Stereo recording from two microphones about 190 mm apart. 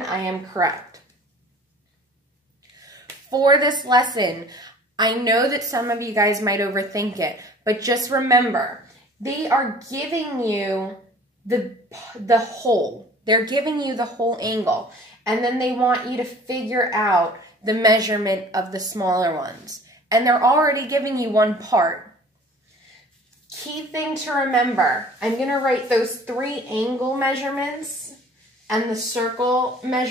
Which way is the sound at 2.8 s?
20° right (ahead or behind).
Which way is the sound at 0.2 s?
20° right (ahead or behind).